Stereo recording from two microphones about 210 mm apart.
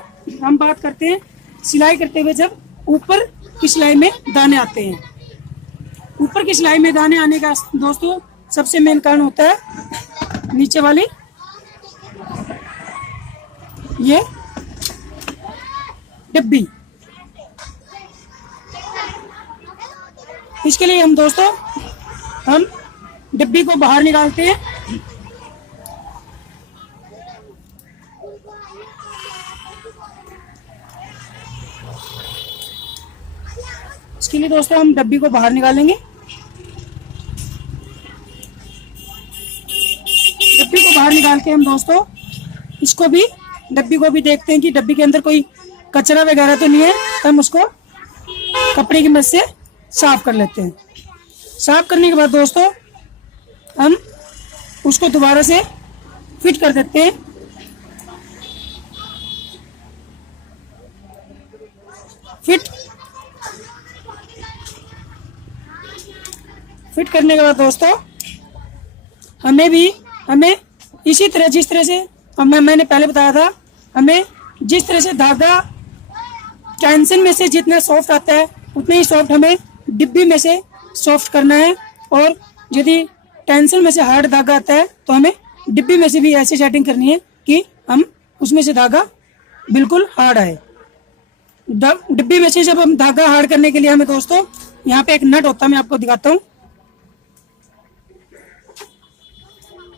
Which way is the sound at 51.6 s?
70° left (ahead or behind).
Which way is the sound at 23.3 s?
70° left (ahead or behind).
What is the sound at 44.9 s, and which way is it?
A woman's voice, 55° left (ahead or behind).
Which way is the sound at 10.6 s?
60° left (ahead or behind).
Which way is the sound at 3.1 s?
60° left (ahead or behind).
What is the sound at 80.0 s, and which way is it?
Speech, 60° left (ahead or behind).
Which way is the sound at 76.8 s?
60° left (ahead or behind).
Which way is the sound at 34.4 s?
65° left (ahead or behind).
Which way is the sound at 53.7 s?
60° left (ahead or behind).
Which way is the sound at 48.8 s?
60° left (ahead or behind).